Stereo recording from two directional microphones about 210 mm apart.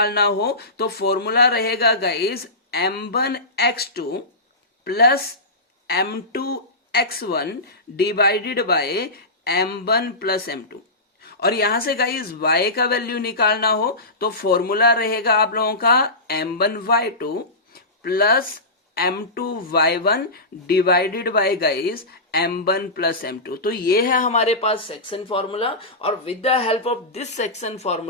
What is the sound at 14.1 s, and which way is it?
Speech, 45° left (ahead or behind).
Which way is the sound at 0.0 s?
50° left (ahead or behind).